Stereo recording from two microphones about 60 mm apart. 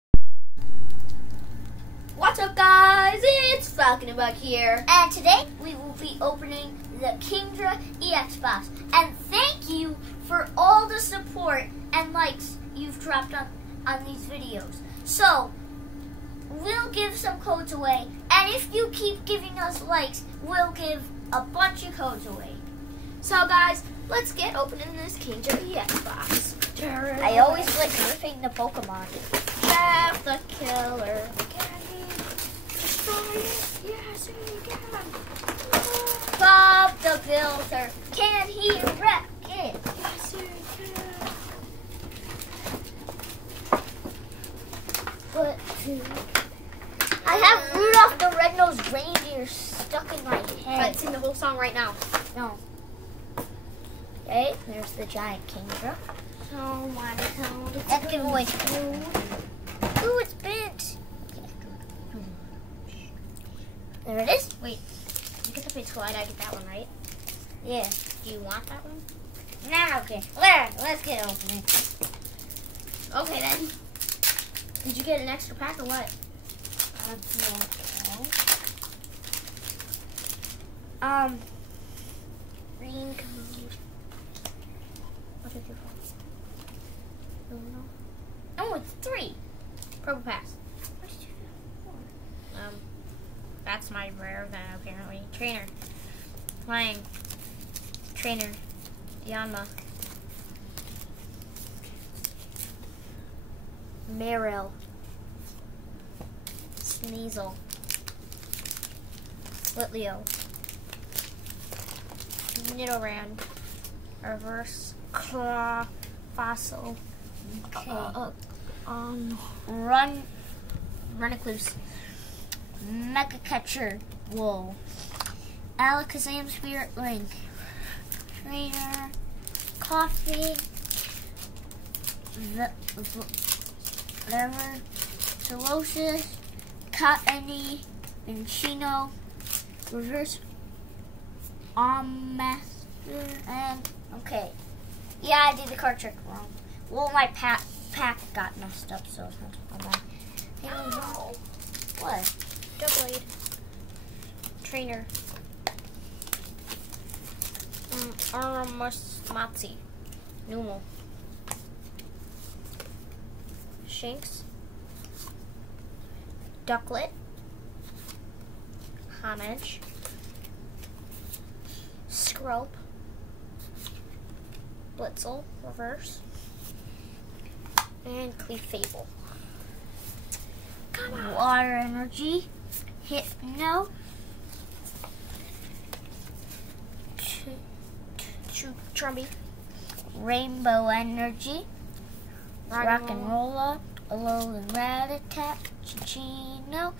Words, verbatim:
What's up, guys? It's Falconybug here. And today we will be opening the Kingdra E X box. And thank you for all the support and likes you've dropped on, on these videos. So, we'll give some codes away. And if you keep giving us likes, we'll give a bunch of codes away. So, guys, let's get opening this Kingdra E X box. I always like ripping the Pokemon. Jeff the Killer. Yes, he can. Bob the Builder. Can he wreck it? Yes, he can. But I have Rudolph the Red-Nosed Reindeer stuck in my head. Let's sing the whole song right now. No. Okay, there's the giant Kingdra. Oh my God. Let's give away. Ooh, it's bent. There it is. Wait, you get the big slide. I get that one, right? Yeah. Do you want that one? Nah, okay. Let's, let's get it open. Okay, then. Did you get an extra pack or what? I don't know. Um, green code. What is your phone? Don't know. Oh, it's three. Purple pass. What did you do? Um. That's my rare then, apparently. Trainer. Flying. Trainer. Yanma. Marill. Sneasel. Litleo. Nidoran. Reverse Claw. Fossil. Okay. Uh, uh, um. Run. Runnicloose. Mega Catcher, Wool, Alakazam Spirit Link, Trainer, Coffee, the, whatever, Solosis, Cottonee, Minchino, Reverse Armaster, and okay. Yeah, I did the card trick wrong. Well, my pack, pack got messed up, so it's not so bad. Oh. What? Doublade. Trainer. Um, Aramusmatsi. Numal. Shinx. Ducklet. Homage. Scrope. Blitzel. Reverse. And Clefable. Come on. Water Energy. Hypno, Trumby, Rainbow Energy, Rock and Roller, Alolan Rattata, Chino,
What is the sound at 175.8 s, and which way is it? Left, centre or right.
Speech, right.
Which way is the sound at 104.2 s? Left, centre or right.
Centre.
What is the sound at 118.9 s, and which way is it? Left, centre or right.
Speech, right.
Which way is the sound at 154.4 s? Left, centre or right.
Centre.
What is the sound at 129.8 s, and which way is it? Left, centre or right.
A woman's voice, right.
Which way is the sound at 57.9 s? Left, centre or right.
Centre.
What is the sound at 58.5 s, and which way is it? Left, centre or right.
A child's voice, right.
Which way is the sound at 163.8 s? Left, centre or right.
Right.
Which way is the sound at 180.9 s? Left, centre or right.
Right.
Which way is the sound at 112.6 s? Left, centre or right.
Centre.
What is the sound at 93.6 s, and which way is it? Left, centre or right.
A woman's voice, right.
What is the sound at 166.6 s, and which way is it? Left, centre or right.
A woman's voice, right.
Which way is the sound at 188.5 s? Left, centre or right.
Right.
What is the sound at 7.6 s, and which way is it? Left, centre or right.
A child's voice, right.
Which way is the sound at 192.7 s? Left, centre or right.
Right.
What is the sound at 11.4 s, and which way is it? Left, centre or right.
A child's voice, centre.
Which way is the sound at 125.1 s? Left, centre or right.
Centre.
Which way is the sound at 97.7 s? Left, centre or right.
Centre.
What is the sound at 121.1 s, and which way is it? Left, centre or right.
A woman's voice, centre.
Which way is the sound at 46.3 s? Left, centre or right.
Right.